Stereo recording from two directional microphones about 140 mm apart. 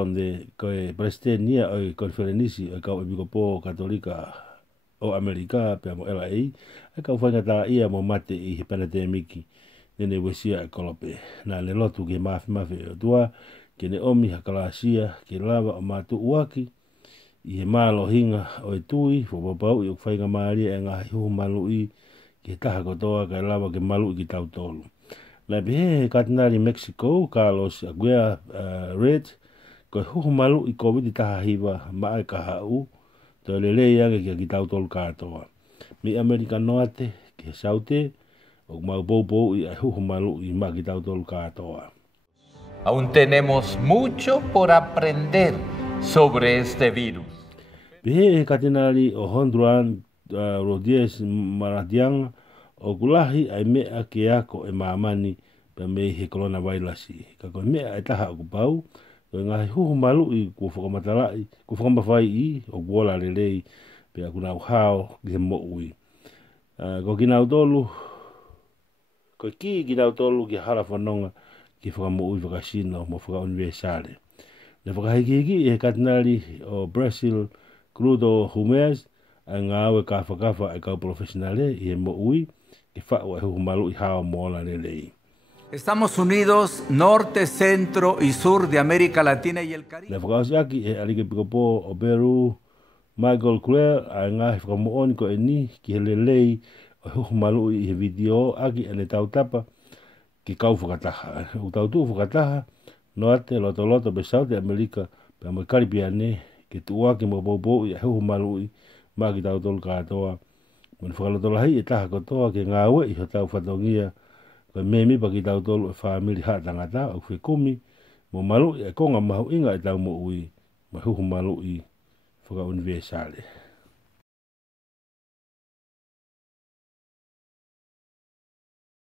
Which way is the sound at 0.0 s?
35° left (ahead or behind).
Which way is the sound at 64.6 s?
35° left (ahead or behind).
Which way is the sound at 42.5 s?
Centre (ahead or behind).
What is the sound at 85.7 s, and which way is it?
Speech, centre (ahead or behind).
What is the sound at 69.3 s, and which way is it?
Speech, 40° left (ahead or behind).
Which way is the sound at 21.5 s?
40° left (ahead or behind).